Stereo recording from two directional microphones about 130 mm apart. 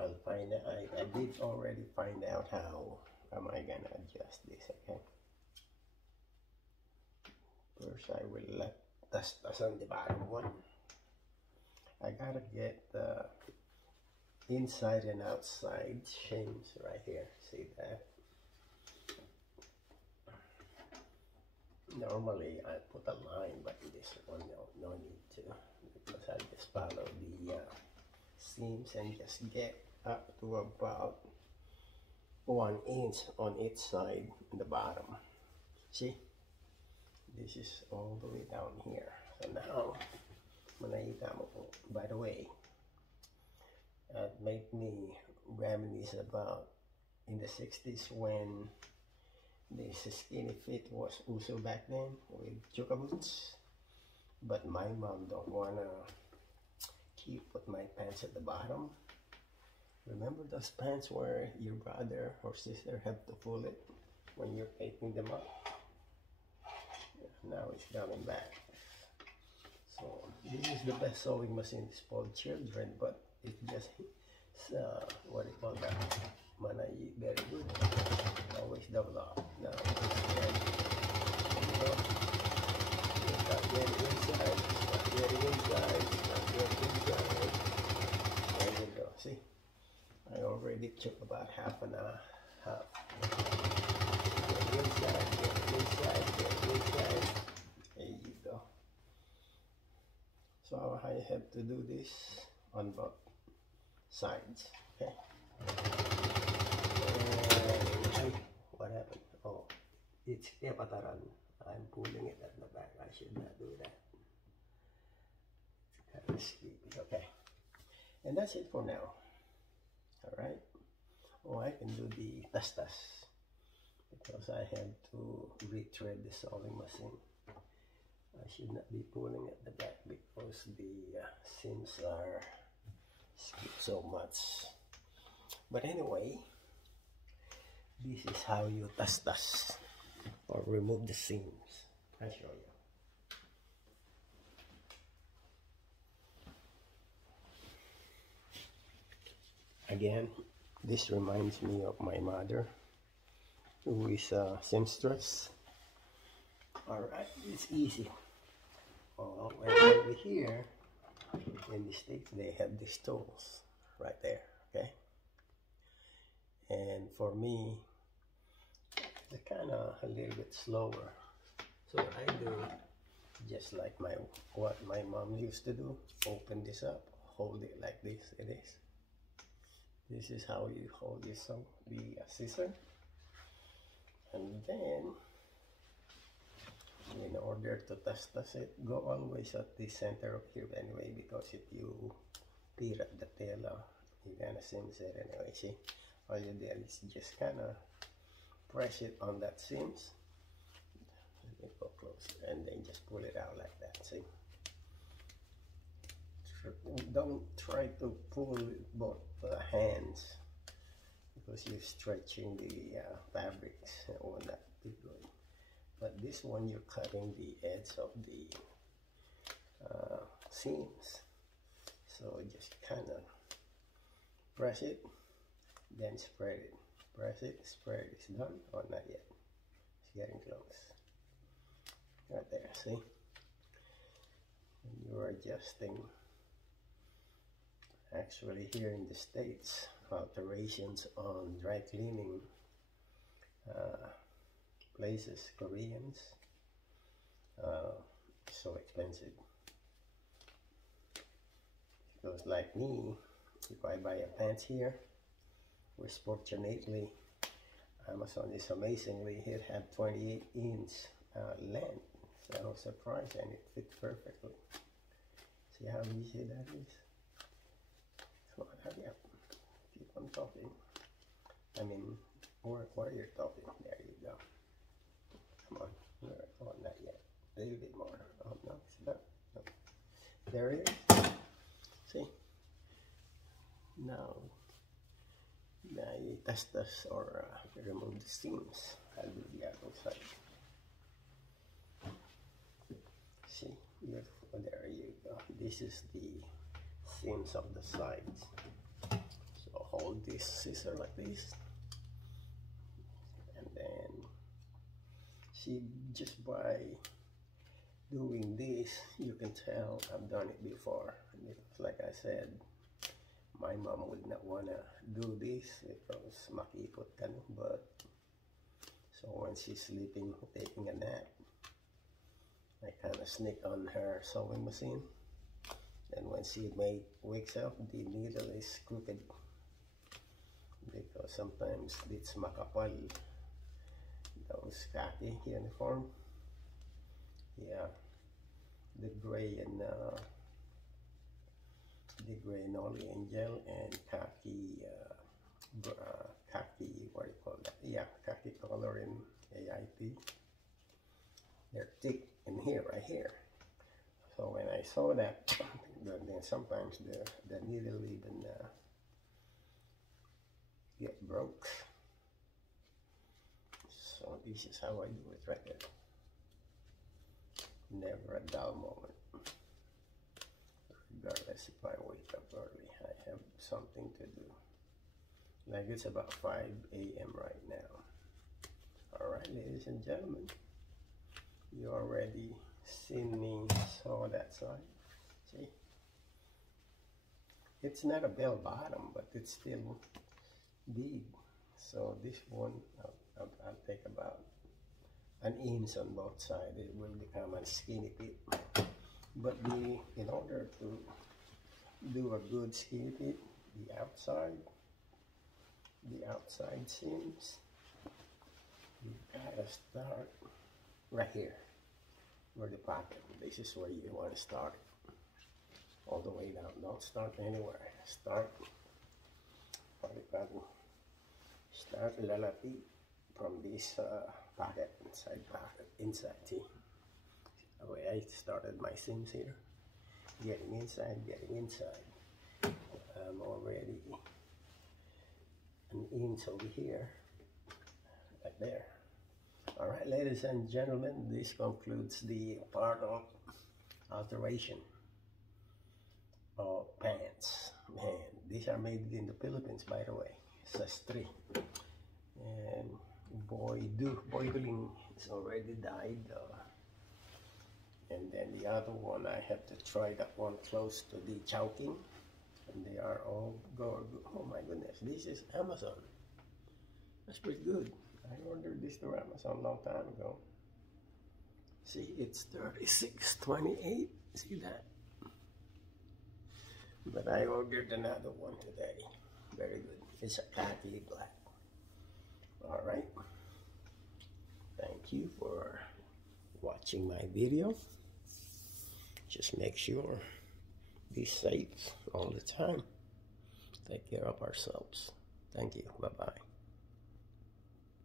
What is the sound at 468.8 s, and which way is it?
Speech, 25° right (ahead or behind).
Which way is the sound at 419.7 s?
25° right (ahead or behind).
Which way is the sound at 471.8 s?
25° right (ahead or behind).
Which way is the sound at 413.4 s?
30° right (ahead or behind).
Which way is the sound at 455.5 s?
Centre (ahead or behind).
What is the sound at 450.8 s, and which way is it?
Speech, 20° right (ahead or behind).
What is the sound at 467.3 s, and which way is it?
Speech, 30° right (ahead or behind).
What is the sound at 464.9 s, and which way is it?
Speech, 30° right (ahead or behind).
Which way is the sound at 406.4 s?
30° right (ahead or behind).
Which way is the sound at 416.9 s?
30° right (ahead or behind).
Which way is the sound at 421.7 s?
30° right (ahead or behind).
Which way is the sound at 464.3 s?
10° right (ahead or behind).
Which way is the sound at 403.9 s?
25° right (ahead or behind).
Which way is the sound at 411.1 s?
25° right (ahead or behind).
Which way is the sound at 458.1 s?
30° right (ahead or behind).